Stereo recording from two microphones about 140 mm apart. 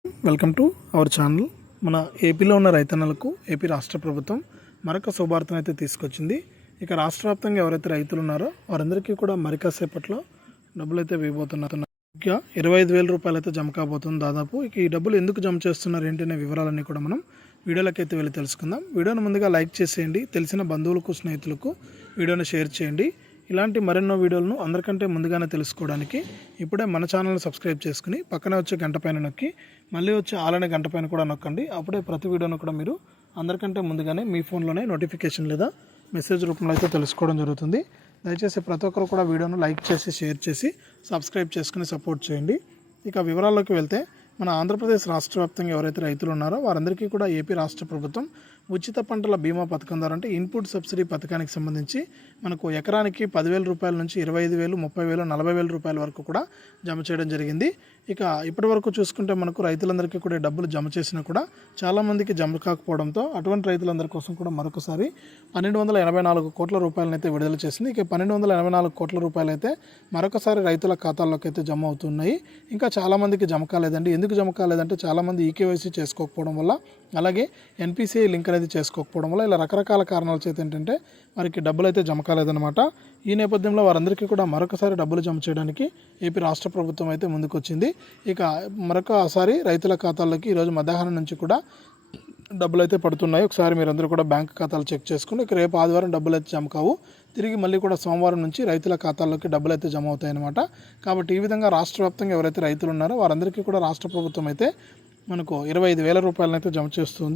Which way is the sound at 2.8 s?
5° left (ahead or behind).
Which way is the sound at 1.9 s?
30° left (ahead or behind).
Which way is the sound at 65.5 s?
Centre (ahead or behind).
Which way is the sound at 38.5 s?
15° left (ahead or behind).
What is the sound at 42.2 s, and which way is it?
Speech, 15° left (ahead or behind).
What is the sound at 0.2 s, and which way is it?
A woman's voice, 40° left (ahead or behind).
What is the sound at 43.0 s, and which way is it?
Speech, 15° left (ahead or behind).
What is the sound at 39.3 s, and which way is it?
Speech, 5° left (ahead or behind).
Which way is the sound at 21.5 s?
Centre (ahead or behind).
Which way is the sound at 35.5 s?
15° left (ahead or behind).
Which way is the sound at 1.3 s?
20° left (ahead or behind).